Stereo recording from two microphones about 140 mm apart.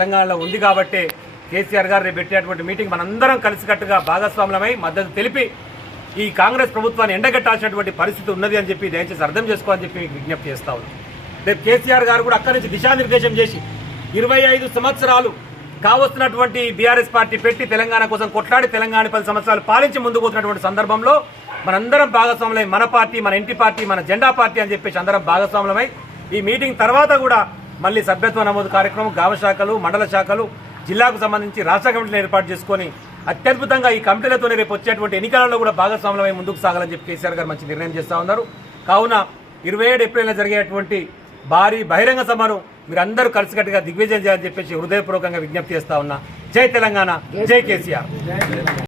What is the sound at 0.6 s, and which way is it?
A man's voice, 10° left (ahead or behind).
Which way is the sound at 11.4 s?
20° left (ahead or behind).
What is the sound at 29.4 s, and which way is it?
A man's voice, centre (ahead or behind).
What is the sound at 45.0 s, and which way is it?
A man's voice, 5° left (ahead or behind).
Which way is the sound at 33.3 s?
10° right (ahead or behind).